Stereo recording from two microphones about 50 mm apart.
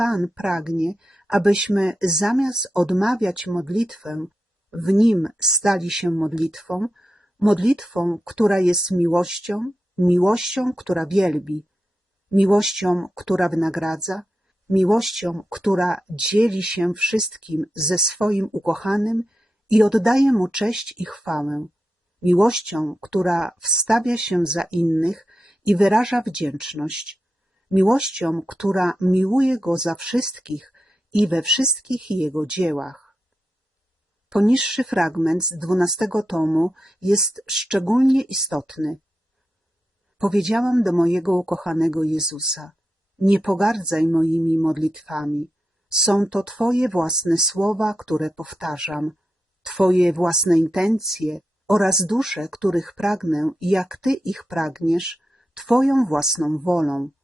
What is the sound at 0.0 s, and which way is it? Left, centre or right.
Speech, centre.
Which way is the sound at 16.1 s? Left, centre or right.
Right.